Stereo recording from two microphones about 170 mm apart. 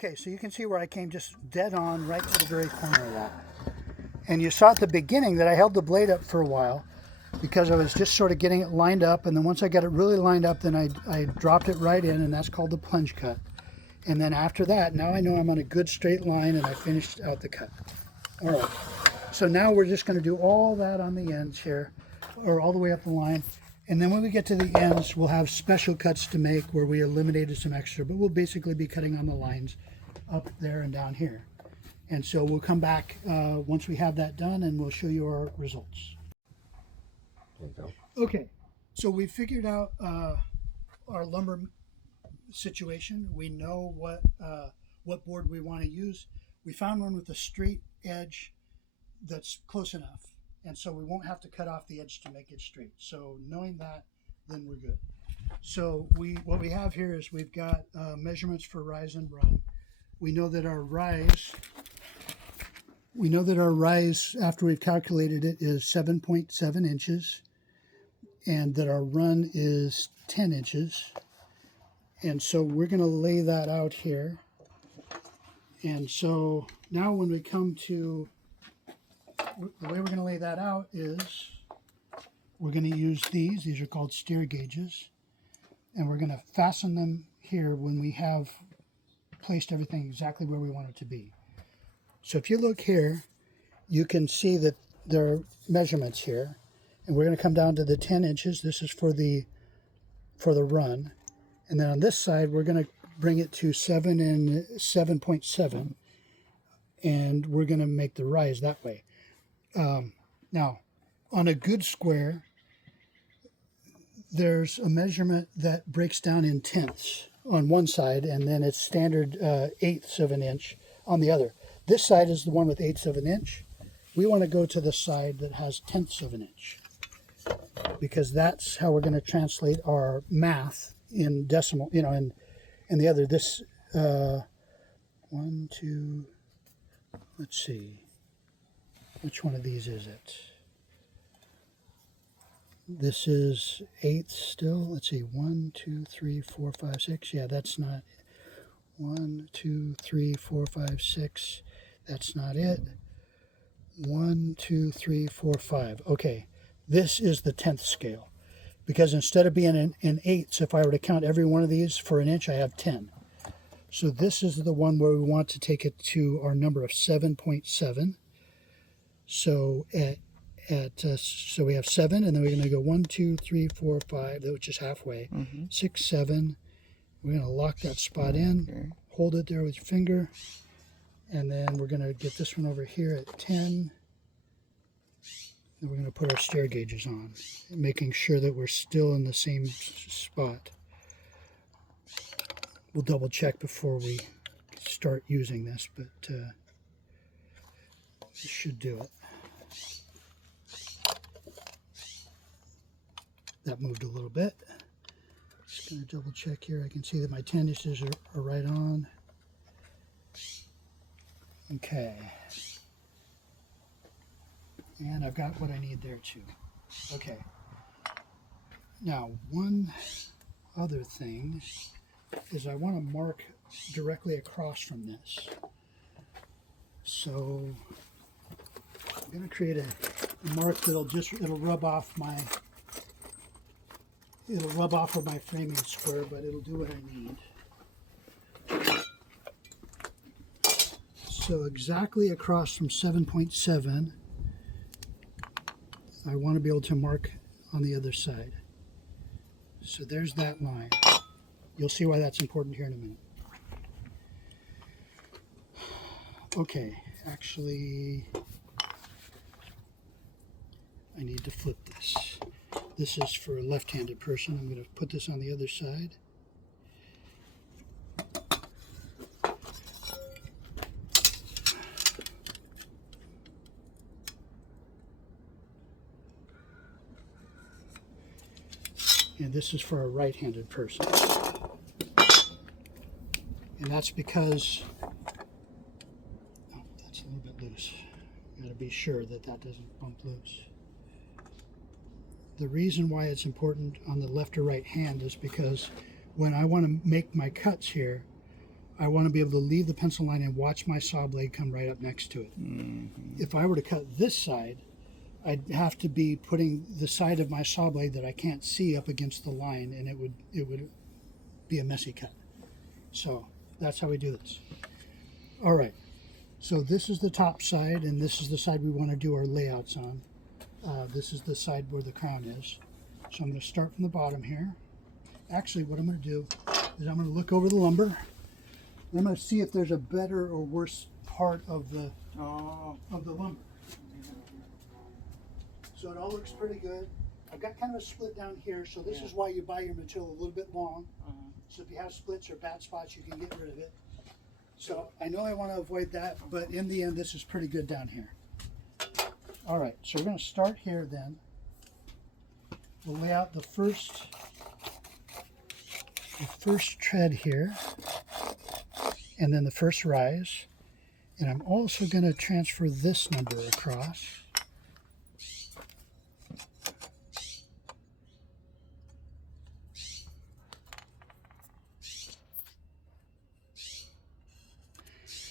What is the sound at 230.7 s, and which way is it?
Speech, 10° right (ahead or behind).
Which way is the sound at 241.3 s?
35° right (ahead or behind).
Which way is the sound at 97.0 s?
90° right.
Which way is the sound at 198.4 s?
70° right (ahead or behind).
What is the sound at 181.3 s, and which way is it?
Speech, 90° right.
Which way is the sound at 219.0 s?
55° right (ahead or behind).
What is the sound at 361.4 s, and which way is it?
Speech, 70° right (ahead or behind).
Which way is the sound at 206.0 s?
75° right (ahead or behind).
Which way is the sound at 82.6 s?
45° right (ahead or behind).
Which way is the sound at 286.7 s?
60° right (ahead or behind).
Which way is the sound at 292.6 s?
55° right (ahead or behind).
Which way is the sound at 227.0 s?
50° right (ahead or behind).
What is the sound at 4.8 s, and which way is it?
Speech, 65° right (ahead or behind).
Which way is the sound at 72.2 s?
5° right (ahead or behind).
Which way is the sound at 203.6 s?
70° right (ahead or behind).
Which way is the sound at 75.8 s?
45° right (ahead or behind).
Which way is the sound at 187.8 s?
50° right (ahead or behind).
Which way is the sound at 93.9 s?
45° right (ahead or behind).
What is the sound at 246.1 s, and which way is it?
Speech, 60° right (ahead or behind).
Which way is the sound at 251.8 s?
70° right (ahead or behind).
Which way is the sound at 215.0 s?
40° right (ahead or behind).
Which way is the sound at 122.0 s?
5° right (ahead or behind).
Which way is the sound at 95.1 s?
60° right (ahead or behind).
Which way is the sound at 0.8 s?
40° right (ahead or behind).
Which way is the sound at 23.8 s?
70° right (ahead or behind).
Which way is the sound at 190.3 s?
55° right (ahead or behind).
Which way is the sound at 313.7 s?
55° right (ahead or behind).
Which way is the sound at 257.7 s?
65° right (ahead or behind).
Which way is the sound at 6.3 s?
85° right.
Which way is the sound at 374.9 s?
70° right (ahead or behind).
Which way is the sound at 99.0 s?
75° right (ahead or behind).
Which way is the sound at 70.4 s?
25° right (ahead or behind).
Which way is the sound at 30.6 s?
85° right.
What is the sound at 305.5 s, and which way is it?
Speech, 55° right (ahead or behind).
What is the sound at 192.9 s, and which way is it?
Speech, 55° right (ahead or behind).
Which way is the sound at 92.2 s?
65° right (ahead or behind).